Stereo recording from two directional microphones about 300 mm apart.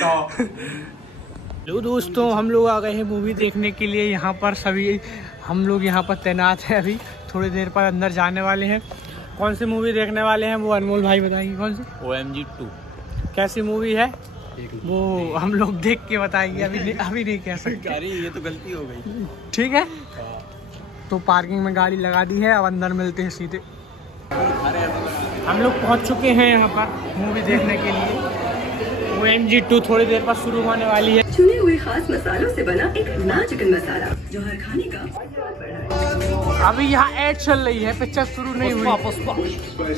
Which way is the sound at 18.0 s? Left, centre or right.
Centre.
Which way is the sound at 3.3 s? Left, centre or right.
Centre.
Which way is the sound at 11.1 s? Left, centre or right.
Right.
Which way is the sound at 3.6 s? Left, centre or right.
Centre.